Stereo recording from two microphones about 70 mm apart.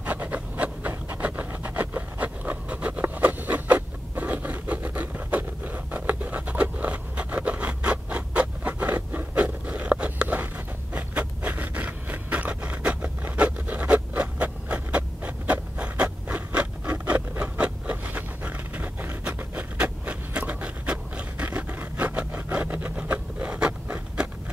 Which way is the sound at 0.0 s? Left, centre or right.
Right.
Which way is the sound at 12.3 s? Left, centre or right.
Centre.